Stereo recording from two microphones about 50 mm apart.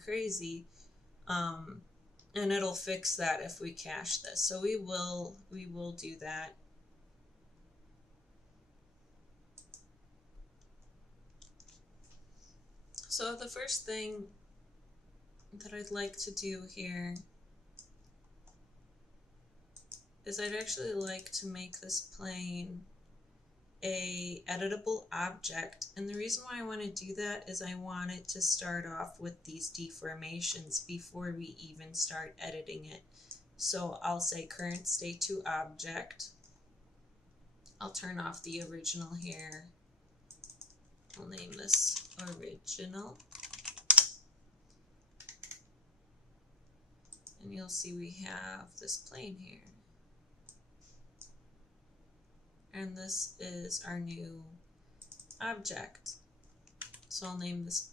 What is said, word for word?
crazy. Um, and it'll fix that if we cache this. So we will, we will do that. So the first thing that I'd like to do here is I'd actually like to make this plane a editable object, and the reason why I want to do that is I want it to start off with these deformations before we even start editing it. So I'll say current state to object. I'll turn off the original here. I'll name this original. And you'll see we have this plane here. And this is our new object. So I'll name this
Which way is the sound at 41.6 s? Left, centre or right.
Centre.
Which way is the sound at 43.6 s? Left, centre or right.
Right.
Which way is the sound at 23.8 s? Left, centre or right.
Centre.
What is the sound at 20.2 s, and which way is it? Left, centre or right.
Speech, centre.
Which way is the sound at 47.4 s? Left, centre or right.
Centre.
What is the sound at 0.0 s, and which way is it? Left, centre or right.
Speech, centre.